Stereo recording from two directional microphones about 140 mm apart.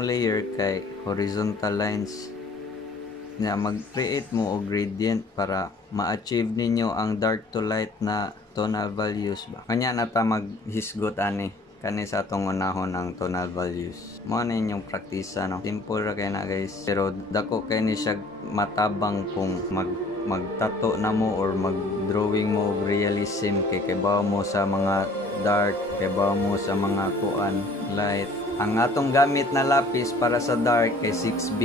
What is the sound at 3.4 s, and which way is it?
Speech, 25° left (ahead or behind).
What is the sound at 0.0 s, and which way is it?
Speech, 25° left (ahead or behind).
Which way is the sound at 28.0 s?
20° left (ahead or behind).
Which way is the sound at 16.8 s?
25° left (ahead or behind).